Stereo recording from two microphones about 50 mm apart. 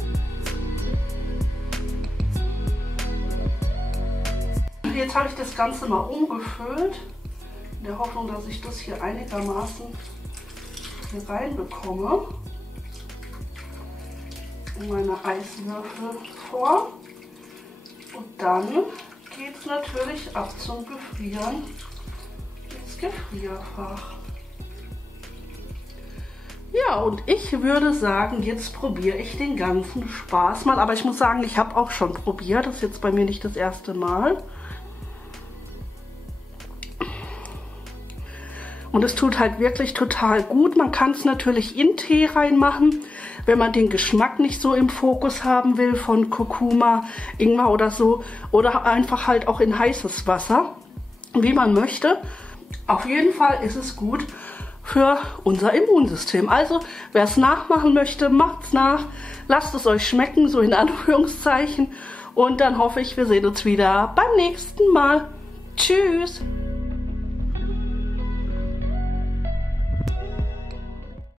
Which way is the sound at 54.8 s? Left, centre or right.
Centre.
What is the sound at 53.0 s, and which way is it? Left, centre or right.
Speech, centre.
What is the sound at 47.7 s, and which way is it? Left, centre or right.
Speech, left.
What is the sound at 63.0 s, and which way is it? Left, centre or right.
Speech, centre.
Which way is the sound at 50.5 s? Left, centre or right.
Centre.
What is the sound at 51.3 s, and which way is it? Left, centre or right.
Speech, left.